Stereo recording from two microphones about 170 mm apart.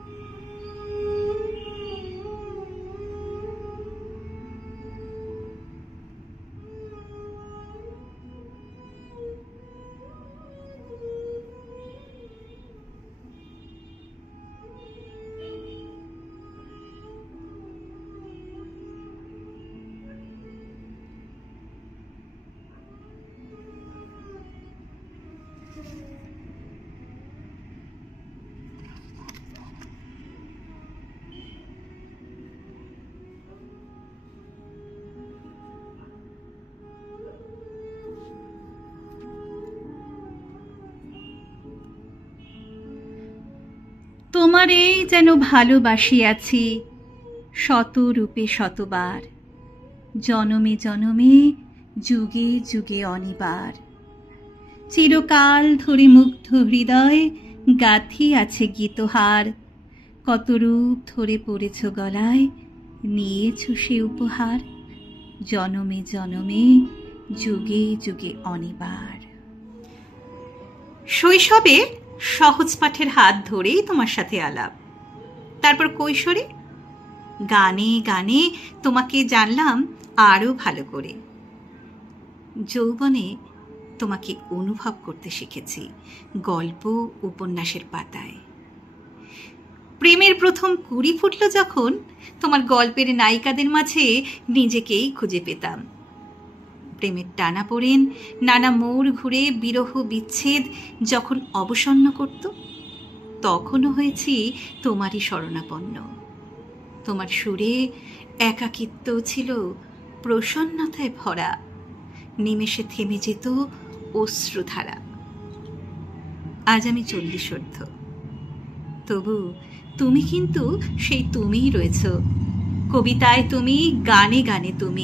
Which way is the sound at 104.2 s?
Centre (ahead or behind).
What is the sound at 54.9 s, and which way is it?
Speech, 25° left (ahead or behind).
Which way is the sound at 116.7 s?
Centre (ahead or behind).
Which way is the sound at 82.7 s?
Centre (ahead or behind).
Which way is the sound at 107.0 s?
Centre (ahead or behind).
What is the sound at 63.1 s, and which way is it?
Speech, 25° left (ahead or behind).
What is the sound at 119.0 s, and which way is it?
A woman's voice, centre (ahead or behind).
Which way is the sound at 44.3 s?
10° left (ahead or behind).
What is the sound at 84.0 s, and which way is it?
A woman's voice, centre (ahead or behind).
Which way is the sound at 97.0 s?
Centre (ahead or behind).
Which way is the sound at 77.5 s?
Centre (ahead or behind).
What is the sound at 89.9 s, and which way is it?
A woman's voice, centre (ahead or behind).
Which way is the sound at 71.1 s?
Centre (ahead or behind).